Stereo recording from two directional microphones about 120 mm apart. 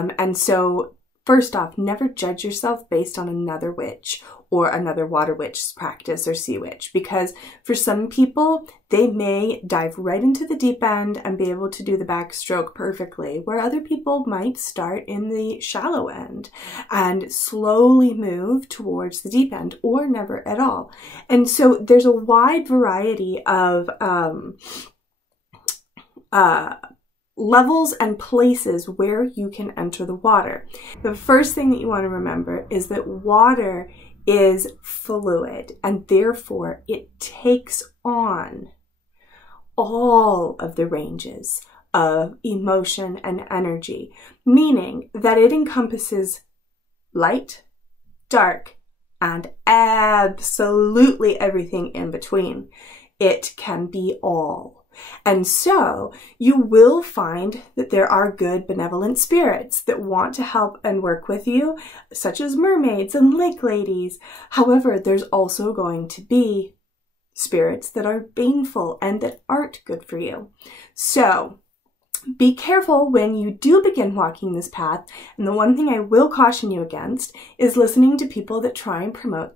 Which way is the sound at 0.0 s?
30° left (ahead or behind).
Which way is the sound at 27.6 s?
25° left (ahead or behind).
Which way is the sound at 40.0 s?
25° left (ahead or behind).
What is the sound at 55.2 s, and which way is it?
Speech, 25° left (ahead or behind).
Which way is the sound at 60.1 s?
25° left (ahead or behind).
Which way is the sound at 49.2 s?
20° left (ahead or behind).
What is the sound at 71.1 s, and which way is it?
Speech, 25° left (ahead or behind).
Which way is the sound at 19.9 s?
30° left (ahead or behind).